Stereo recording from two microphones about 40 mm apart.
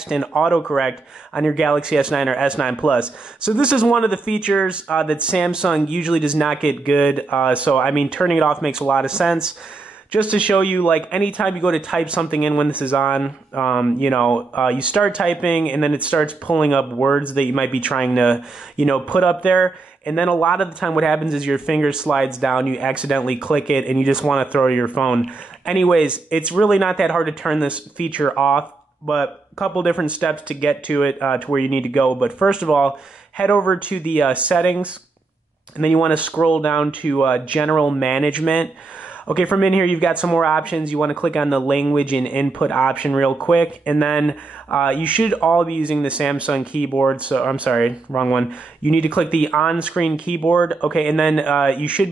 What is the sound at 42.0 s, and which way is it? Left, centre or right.
Speech, right.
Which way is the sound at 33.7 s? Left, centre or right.
Right.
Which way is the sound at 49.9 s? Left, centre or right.
Left.